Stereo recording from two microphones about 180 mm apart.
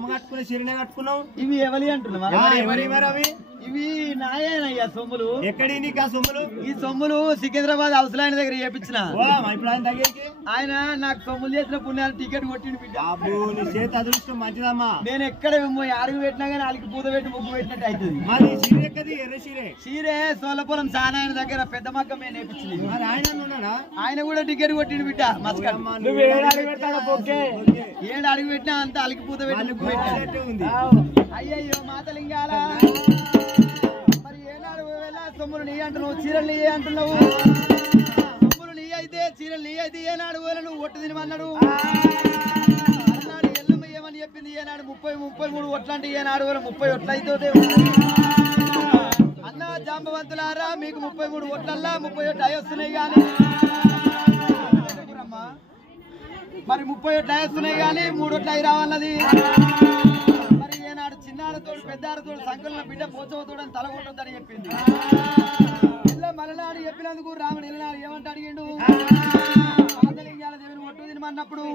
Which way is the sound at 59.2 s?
55° right (ahead or behind).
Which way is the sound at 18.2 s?
40° right (ahead or behind).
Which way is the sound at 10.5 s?
5° right (ahead or behind).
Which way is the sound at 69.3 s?
25° right (ahead or behind).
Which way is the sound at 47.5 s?
45° right (ahead or behind).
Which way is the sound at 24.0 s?
5° left (ahead or behind).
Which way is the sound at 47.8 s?
45° right (ahead or behind).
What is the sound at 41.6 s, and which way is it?
Music, 40° right (ahead or behind).